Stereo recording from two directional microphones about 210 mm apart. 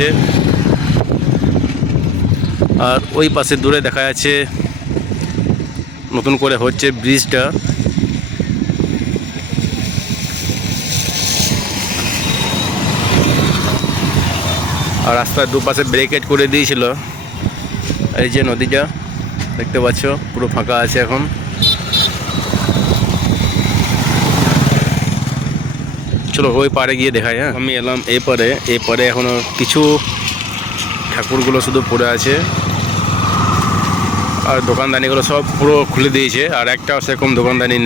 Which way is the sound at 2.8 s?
5° right (ahead or behind).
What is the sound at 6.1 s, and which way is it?
Speech, centre (ahead or behind).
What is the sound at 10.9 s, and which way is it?
Vehicle, 55° right (ahead or behind).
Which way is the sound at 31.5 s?
5° right (ahead or behind).